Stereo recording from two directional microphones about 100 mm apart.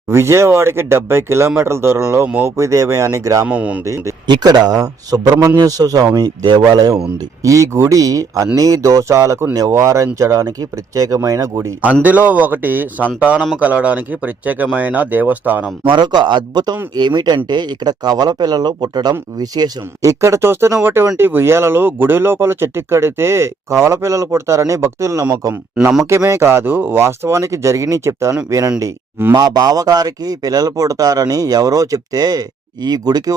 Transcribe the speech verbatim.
విజయవాడకి డెబ్బై కిలోమీటర్ల దూరంలో మోపిదేవి అనే గ్రామం ఉంది. ఇక్కడ సుబ్రహ్మణ్యేశ్వర స్వామి దేవాలయం ఉంది. ఈ గుడి అన్ని దోషాలకు నివారించడానికి ప్రత్యేకమైన గుడి. అందులో ఒకటి సంతానం కలగడానికి ప్రత్యేకమైన దేవస్థానం. మరొక అద్భుతం ఏమిటంటే ఇక్కడ కవల పిల్లలు పుట్టడం విశేషం. ఇక్కడ చూస్తున్నటువంటి ఉయ్యాలలు గుడి లోపల చెట్టు కడితే కవల పిల్లలు పుడతారని భక్తుల నమ్మకం. నమ్మకమే కాదు, వాస్తవానికి జరిగిని చెప్తాను వినండి. మా బావగారికి పిల్లలు పుడతారని ఎవరో చెప్తే ఈ గుడికి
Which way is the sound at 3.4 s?
15° right (ahead or behind).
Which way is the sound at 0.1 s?
25° right (ahead or behind).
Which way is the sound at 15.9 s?
50° right (ahead or behind).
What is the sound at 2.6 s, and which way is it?
Speech, 30° right (ahead or behind).